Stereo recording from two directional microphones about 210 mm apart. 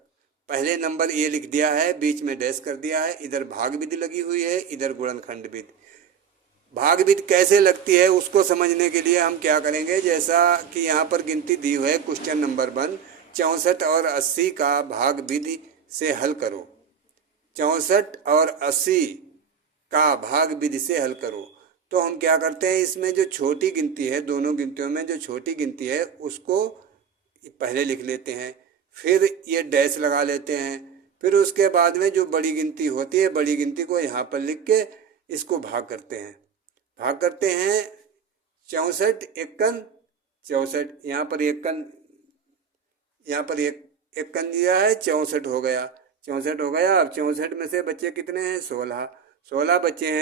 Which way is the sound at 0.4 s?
40° right (ahead or behind).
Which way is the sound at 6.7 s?
40° right (ahead or behind).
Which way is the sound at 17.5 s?
40° right (ahead or behind).